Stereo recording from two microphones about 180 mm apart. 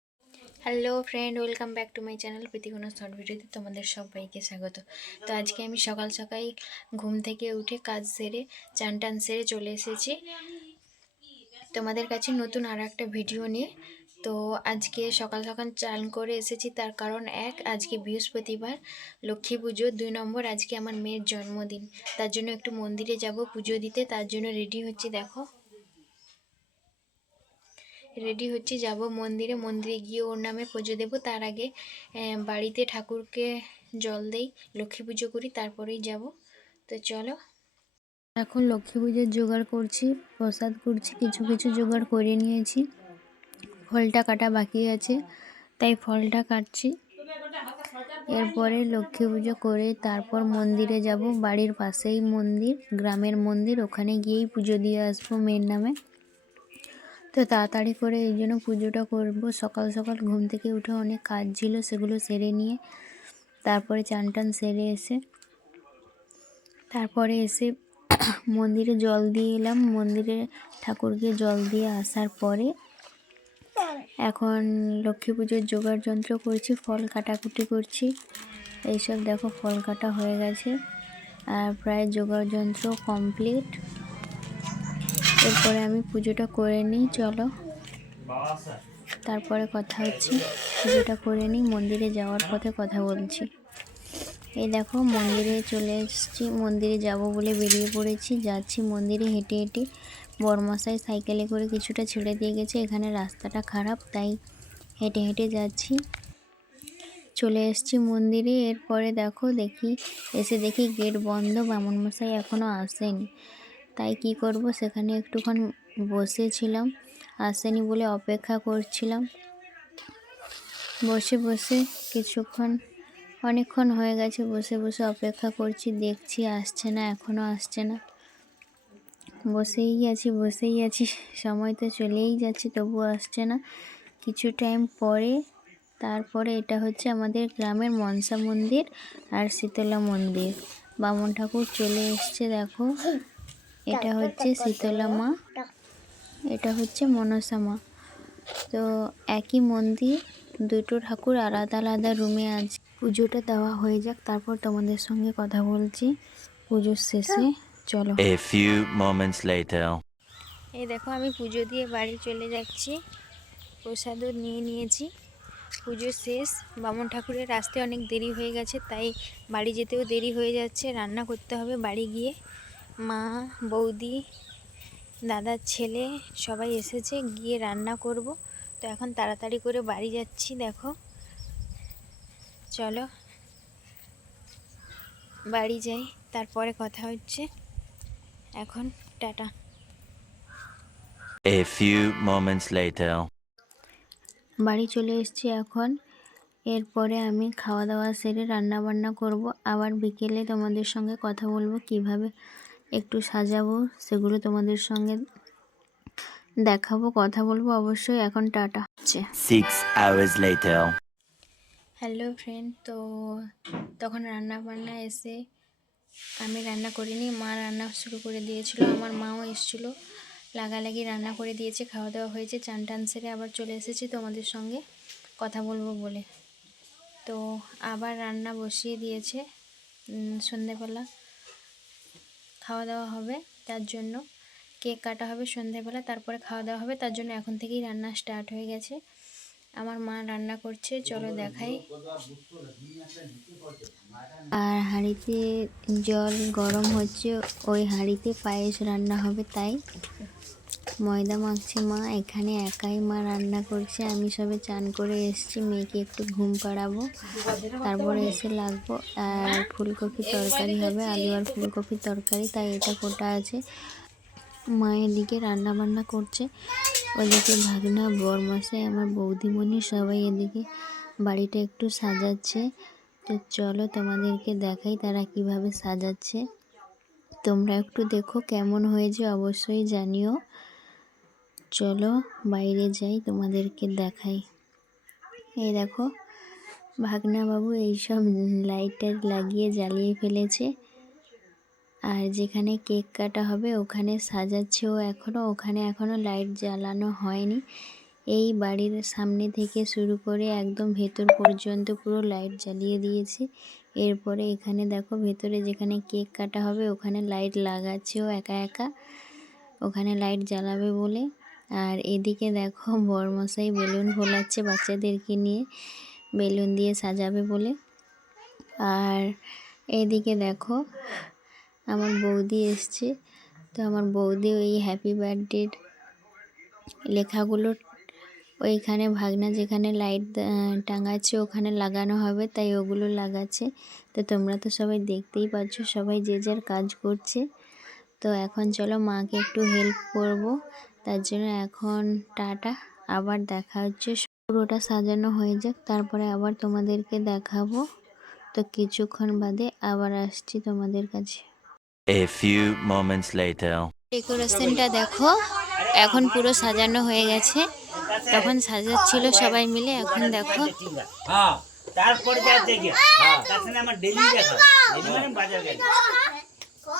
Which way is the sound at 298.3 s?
5° left (ahead or behind).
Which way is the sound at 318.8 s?
10° left (ahead or behind).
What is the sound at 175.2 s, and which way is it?
Speech, centre (ahead or behind).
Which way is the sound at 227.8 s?
Centre (ahead or behind).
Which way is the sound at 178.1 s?
15° left (ahead or behind).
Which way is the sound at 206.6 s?
20° left (ahead or behind).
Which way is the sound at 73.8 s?
10° left (ahead or behind).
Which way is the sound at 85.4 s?
5° left (ahead or behind).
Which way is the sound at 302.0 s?
20° left (ahead or behind).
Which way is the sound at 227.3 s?
5° right (ahead or behind).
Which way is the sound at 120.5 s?
25° left (ahead or behind).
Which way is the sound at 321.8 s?
Centre (ahead or behind).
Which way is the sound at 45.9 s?
30° left (ahead or behind).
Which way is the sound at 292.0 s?
10° left (ahead or behind).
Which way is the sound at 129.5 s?
15° left (ahead or behind).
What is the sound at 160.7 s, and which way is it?
Speech, centre (ahead or behind).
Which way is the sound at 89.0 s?
5° left (ahead or behind).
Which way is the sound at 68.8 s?
10° left (ahead or behind).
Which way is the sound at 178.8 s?
5° left (ahead or behind).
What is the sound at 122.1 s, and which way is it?
Speech, 15° left (ahead or behind).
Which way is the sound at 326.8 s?
Centre (ahead or behind).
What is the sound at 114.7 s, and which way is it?
Speech, 5° right (ahead or behind).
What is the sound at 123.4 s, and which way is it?
Speech, centre (ahead or behind).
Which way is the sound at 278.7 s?
20° left (ahead or behind).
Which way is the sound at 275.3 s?
20° left (ahead or behind).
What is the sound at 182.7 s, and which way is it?
Speech, 5° left (ahead or behind).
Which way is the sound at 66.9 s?
10° left (ahead or behind).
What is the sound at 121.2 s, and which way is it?
Speech, centre (ahead or behind).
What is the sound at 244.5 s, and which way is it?
Speech, centre (ahead or behind).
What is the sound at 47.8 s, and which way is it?
A woman's voice, 20° left (ahead or behind).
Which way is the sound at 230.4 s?
5° right (ahead or behind).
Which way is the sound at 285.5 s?
10° left (ahead or behind).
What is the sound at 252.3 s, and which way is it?
Speech, centre (ahead or behind).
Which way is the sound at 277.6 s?
20° left (ahead or behind).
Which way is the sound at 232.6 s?
5° right (ahead or behind).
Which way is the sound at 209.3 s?
Centre (ahead or behind).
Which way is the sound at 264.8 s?
25° left (ahead or behind).